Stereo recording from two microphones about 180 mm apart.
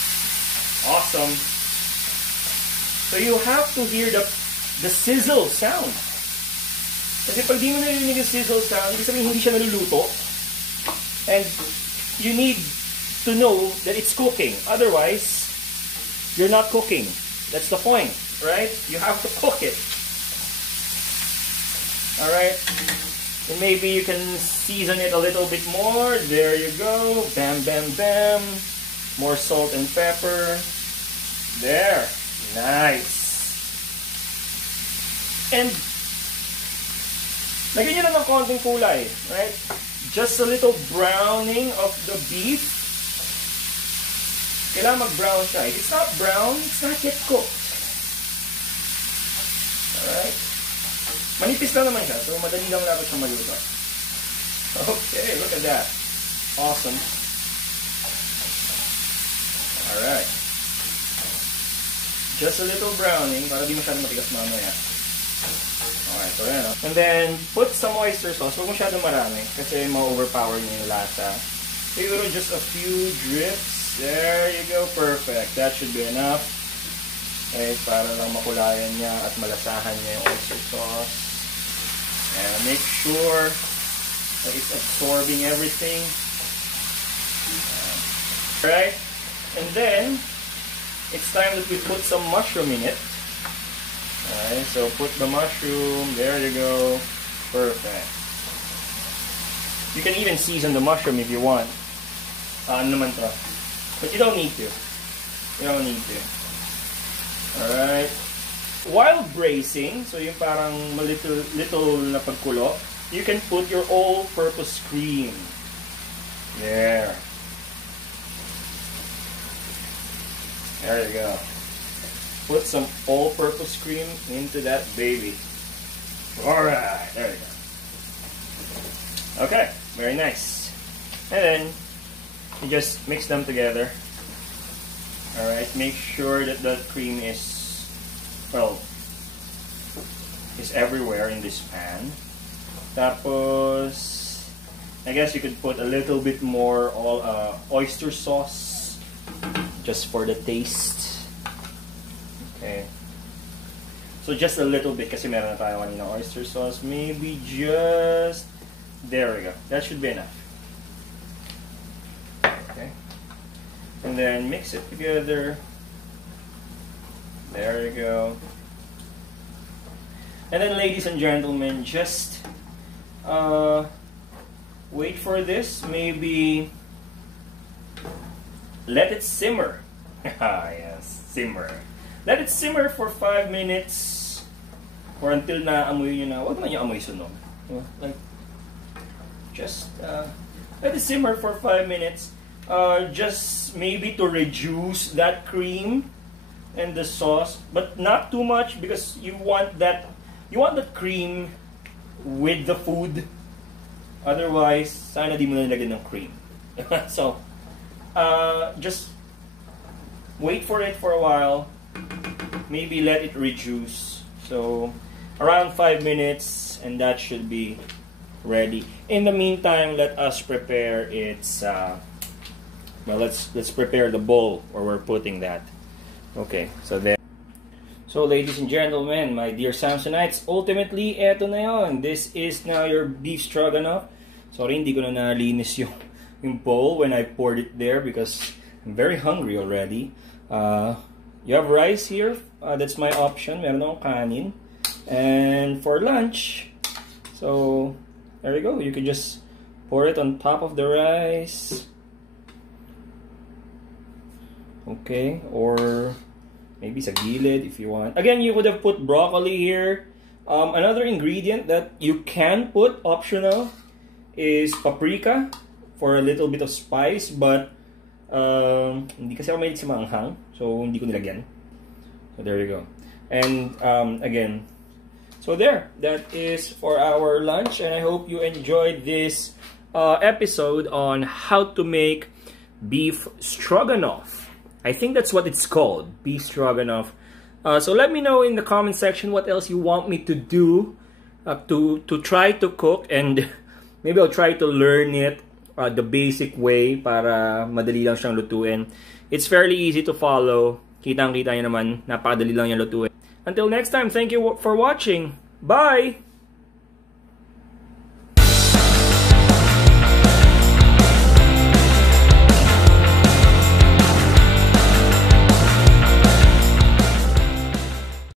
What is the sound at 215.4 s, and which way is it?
Speech, 30° right (ahead or behind).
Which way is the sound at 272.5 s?
40° right (ahead or behind).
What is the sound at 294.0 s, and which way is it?
Speech, 20° right (ahead or behind).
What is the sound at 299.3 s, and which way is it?
Speech, centre (ahead or behind).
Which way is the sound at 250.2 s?
40° right (ahead or behind).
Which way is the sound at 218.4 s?
45° right (ahead or behind).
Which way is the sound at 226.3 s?
25° right (ahead or behind).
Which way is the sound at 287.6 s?
Centre (ahead or behind).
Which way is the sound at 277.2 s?
25° right (ahead or behind).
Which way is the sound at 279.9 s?
Centre (ahead or behind).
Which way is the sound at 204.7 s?
40° right (ahead or behind).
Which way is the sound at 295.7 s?
10° right (ahead or behind).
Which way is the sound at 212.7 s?
45° right (ahead or behind).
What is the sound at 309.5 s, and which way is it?
Music, centre (ahead or behind).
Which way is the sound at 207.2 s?
40° right (ahead or behind).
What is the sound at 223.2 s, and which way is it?
Speech, 40° right (ahead or behind).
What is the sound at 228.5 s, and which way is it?
Speech, 30° right (ahead or behind).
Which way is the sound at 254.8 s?
40° right (ahead or behind).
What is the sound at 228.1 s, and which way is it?
A man's voice, 20° right (ahead or behind).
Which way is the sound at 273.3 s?
45° right (ahead or behind).